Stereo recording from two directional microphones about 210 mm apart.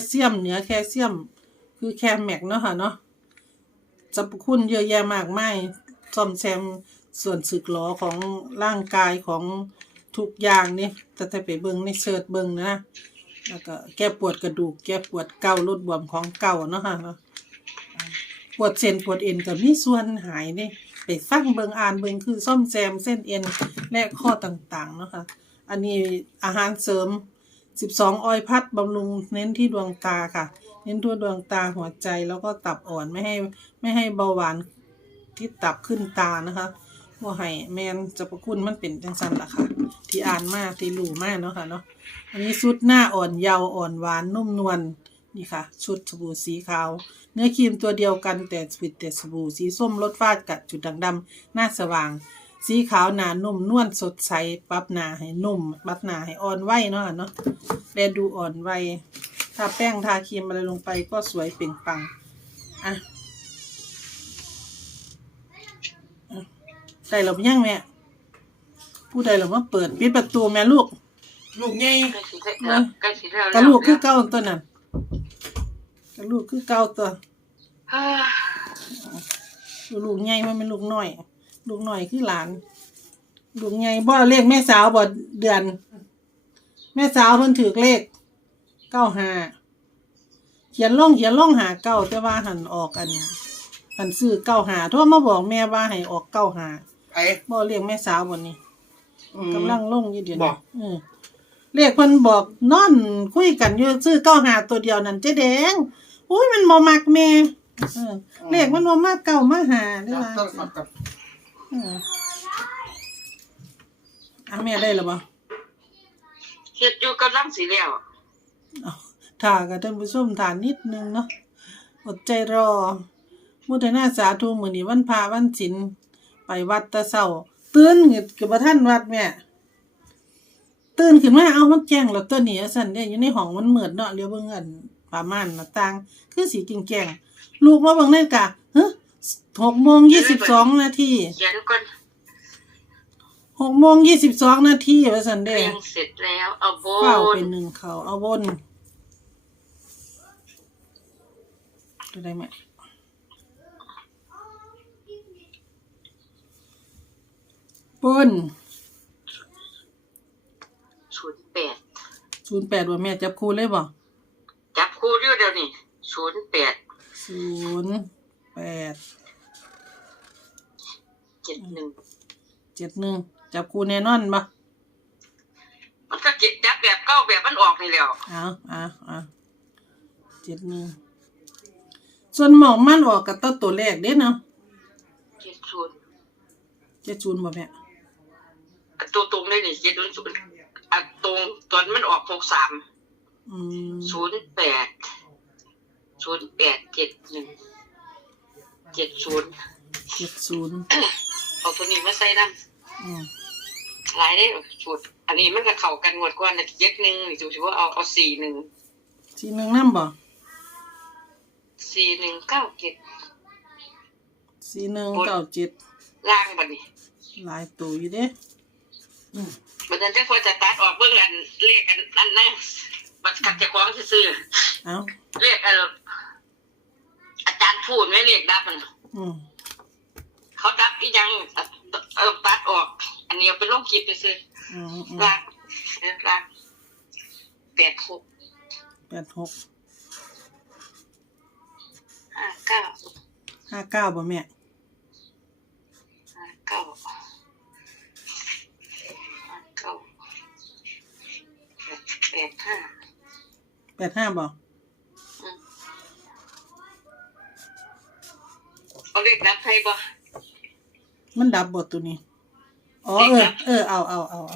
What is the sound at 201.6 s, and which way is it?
Speech, 15° right (ahead or behind).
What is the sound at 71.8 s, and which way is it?
Speech, 10° right (ahead or behind).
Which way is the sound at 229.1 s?
Centre (ahead or behind).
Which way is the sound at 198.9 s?
10° right (ahead or behind).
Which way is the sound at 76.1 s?
10° left (ahead or behind).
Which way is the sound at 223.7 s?
10° right (ahead or behind).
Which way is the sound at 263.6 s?
5° left (ahead or behind).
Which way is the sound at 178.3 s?
5° left (ahead or behind).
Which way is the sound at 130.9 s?
5° left (ahead or behind).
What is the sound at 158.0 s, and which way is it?
Speech, 5° left (ahead or behind).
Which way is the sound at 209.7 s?
5° left (ahead or behind).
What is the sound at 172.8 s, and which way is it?
Speech, 5° left (ahead or behind).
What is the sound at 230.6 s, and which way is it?
Speech, 10° right (ahead or behind).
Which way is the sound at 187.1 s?
5° left (ahead or behind).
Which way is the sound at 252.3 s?
15° right (ahead or behind).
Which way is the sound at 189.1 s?
15° right (ahead or behind).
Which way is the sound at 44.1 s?
10° left (ahead or behind).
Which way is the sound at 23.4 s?
15° left (ahead or behind).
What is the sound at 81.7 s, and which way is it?
Speech, 5° left (ahead or behind).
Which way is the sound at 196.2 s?
15° right (ahead or behind).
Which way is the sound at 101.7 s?
5° left (ahead or behind).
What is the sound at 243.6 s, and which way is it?
Speech, centre (ahead or behind).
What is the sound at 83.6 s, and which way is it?
Speech, 5° left (ahead or behind).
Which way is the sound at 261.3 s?
15° left (ahead or behind).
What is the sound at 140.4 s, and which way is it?
A woman's voice, 5° right (ahead or behind).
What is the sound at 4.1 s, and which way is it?
Speech, centre (ahead or behind).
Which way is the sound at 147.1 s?
5° right (ahead or behind).